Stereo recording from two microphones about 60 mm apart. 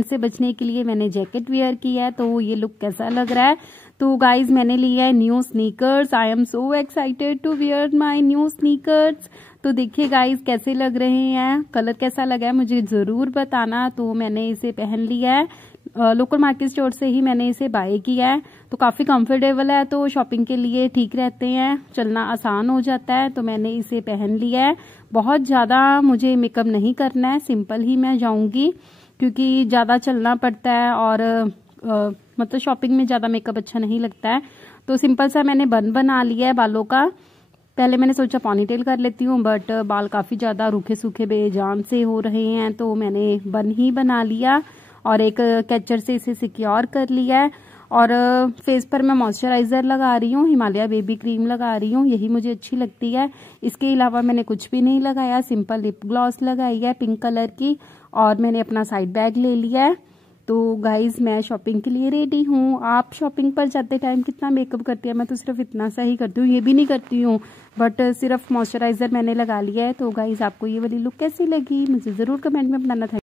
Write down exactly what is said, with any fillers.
से बचने के लिए मैंने जैकेट वेयर किया है। तो ये लुक कैसा लग रहा है? तो गाइज मैंने लिया है new sneakers. I am so excited to where my new sneakers. तो देखिए गाइज कैसे लग रहे हैं, कलर कैसा लगा है मुझे जरूर बताना। तो मैंने इसे पहन लिया है, लोकल मार्केट स्टोर से ही मैंने इसे बाय किया है। तो काफी कंफर्टेबल है, तो शॉपिंग के लिए ठीक रहते हैं, चलना आसान हो जाता है। तो मैंने इसे पहन लिया है। बहुत ज्यादा मुझे मेकअप नहीं करना है, सिंपल ही मैं जाऊंगी क्योंकि ज्यादा चलना पड़ता है और आ, मतलब शॉपिंग में ज्यादा मेकअप अच्छा नहीं लगता है। तो सिंपल सा मैंने बन बना लिया है बालों का। पहले मैंने सोचा पॉनीटेल कर लेती हूँ, बट बाल काफी ज्यादा रूखे सूखे बेजान से हो रहे हैं, तो मैंने बन ही बना लिया और एक कैचर से इसे सिक्योर कर लिया है। और फेस पर मैं मॉइस्चराइजर लगा रही हूँ, हिमालय बेबी क्रीम लगा रही हूँ, यही मुझे अच्छी लगती है। इसके अलावा मैंने कुछ भी नहीं लगाया, सिंपल लिप ग्लॉस लगाई है पिंक कलर की, और मैंने अपना साइड बैग ले लिया है। तो गाइज मैं शॉपिंग के लिए रेडी हूँ। आप शॉपिंग पर जाते टाइम कितना मेकअप करती है? मैं तो सिर्फ इतना सा ही करती हूँ, ये भी नहीं करती हूँ, बट सिर्फ मॉइस्चराइजर मैंने लगा लिया है। तो गाइज आपको ये वाली लुक कैसी लगी मुझे जरूर कमेंट में बताना था।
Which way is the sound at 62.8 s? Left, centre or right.
Left.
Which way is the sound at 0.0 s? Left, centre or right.
Left.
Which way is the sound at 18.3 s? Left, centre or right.
Left.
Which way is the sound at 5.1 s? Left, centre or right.
Left.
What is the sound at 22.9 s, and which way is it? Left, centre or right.
Speech, left.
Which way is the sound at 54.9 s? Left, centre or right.
Left.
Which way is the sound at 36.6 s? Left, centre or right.
Left.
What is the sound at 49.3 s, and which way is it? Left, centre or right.
Speech, left.